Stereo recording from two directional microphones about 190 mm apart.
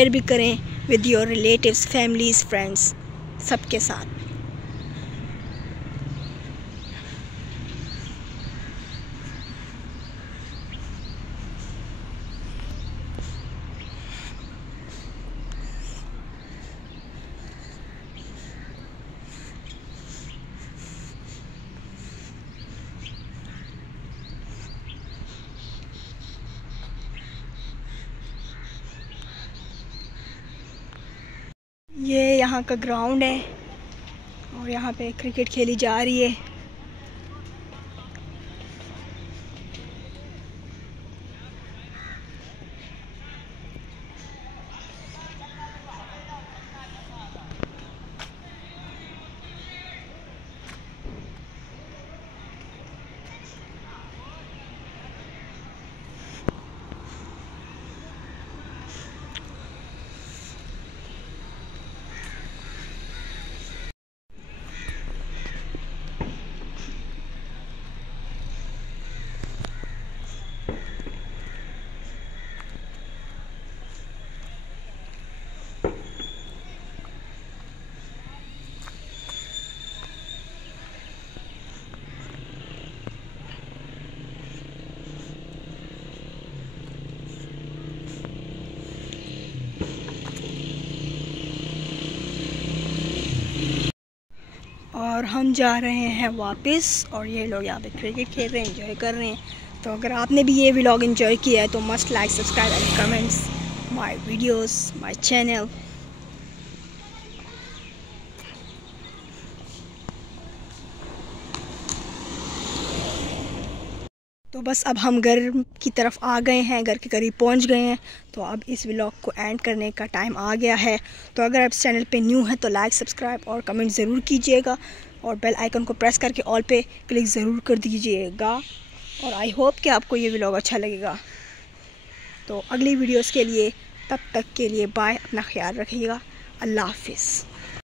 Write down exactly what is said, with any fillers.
Share भी करें with your relatives, families, friends, सबके साथ। ये यहाँ का ग्राउंड है और यहाँ पे क्रिकेट खेली जा रही है। और हम जा रहे हैं वापस और ये लोग यहाँ पे क्रिकेट खेल रहे हैं, एंजॉय कर रहे हैं। तो अगर आपने भी ये व्लॉग एंजॉय किया है तो must like, subscribe and comments my videos, my channel. तो बस अब हम घर की तरफ आ गए हैं, घर के करीब पहुंच गए हैं। तो अब इस व्लॉग को एंड करने का टाइम आ गया है। तो अगर आप इस चैनल पे न्यू हैं तो लाइक, सब्सक्राइब और कमेंट ज़रूर कीजिएगा और बेल आइकन को प्रेस करके ऑल पे क्लिक ज़रूर कर दीजिएगा। और आई होप कि आपको ये व्लॉग अच्छा लगेगा। तो अगली वीडियोज़ के लिए, तब तक के लिए बाय, अपना ख्याल रखिएगा। अल्लाह हाफिज़।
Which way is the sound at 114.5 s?
10° right (ahead or behind).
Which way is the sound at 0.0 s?
5° right (ahead or behind).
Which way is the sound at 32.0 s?
10° right (ahead or behind).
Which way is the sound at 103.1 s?
35° right (ahead or behind).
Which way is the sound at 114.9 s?
5° right (ahead or behind).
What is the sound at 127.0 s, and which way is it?
Speech, 20° right (ahead or behind).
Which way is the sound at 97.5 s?
5° right (ahead or behind).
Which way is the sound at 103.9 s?
10° right (ahead or behind).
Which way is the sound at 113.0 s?
35° right (ahead or behind).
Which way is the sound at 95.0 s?
10° right (ahead or behind).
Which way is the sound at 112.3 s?
20° right (ahead or behind).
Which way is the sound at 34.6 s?
20° right (ahead or behind).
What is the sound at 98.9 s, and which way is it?
Speech, 25° right (ahead or behind).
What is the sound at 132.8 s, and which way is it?
Speech, 15° right (ahead or behind).